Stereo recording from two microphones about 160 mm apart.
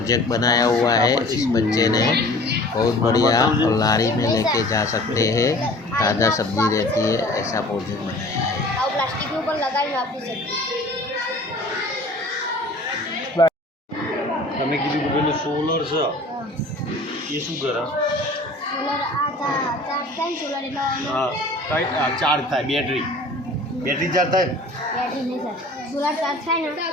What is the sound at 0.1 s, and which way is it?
Speech, 20° left (ahead or behind).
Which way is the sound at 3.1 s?
20° left (ahead or behind).